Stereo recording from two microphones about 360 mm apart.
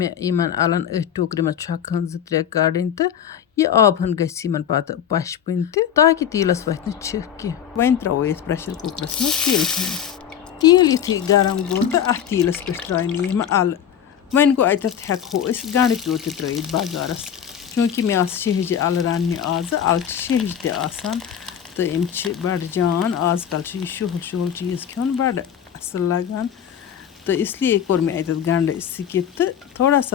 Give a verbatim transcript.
Yemen Alan अथ टोकरी मज छक्कन जो त्रे कड़न तो यह आबन गन पत पशपन ताकि तीलस वथ न छिक कह वन त्रो ये प्रेशर कुकरस मज तील तील युथी गरम गो तो अथ तीलस पे त्रा मे अल वन गो अत हेको गंड प्यो त्रित बाजारस चूँकि मे शहज अल रन आज अल शहज तन तो यम बड़ जान आजकल शुहल शुहल चीज़ खोन बड़ असल लगान तो इसलिए कोर मे अत गंड स्किप तो थोड़ा सा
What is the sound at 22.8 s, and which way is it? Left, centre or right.
Speech, left.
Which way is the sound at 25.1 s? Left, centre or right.
Left.